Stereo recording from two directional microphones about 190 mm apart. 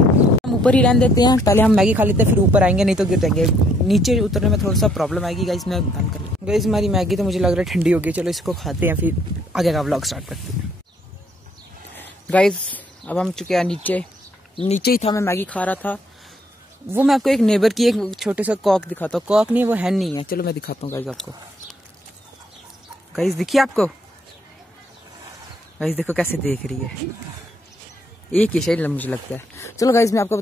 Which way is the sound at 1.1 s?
20° left (ahead or behind).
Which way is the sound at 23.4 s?
Centre (ahead or behind).